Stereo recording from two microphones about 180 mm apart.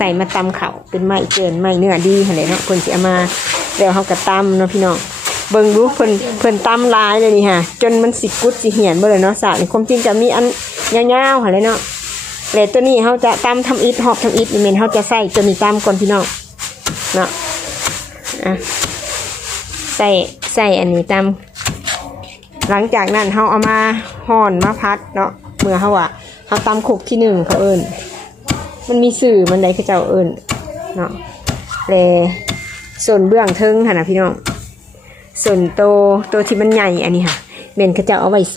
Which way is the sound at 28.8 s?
25° right (ahead or behind).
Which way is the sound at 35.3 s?
10° right (ahead or behind).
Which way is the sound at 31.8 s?
15° right (ahead or behind).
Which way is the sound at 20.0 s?
10° right (ahead or behind).